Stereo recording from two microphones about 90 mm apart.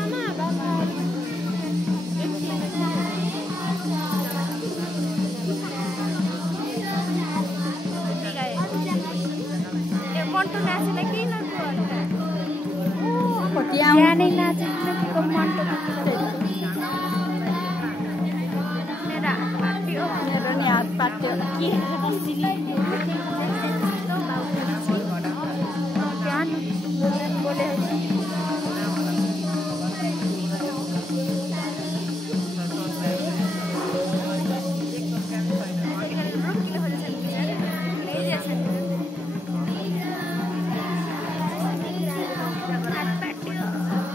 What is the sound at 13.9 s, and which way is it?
Child singing, 15° left (ahead or behind).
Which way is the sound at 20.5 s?
55° left (ahead or behind).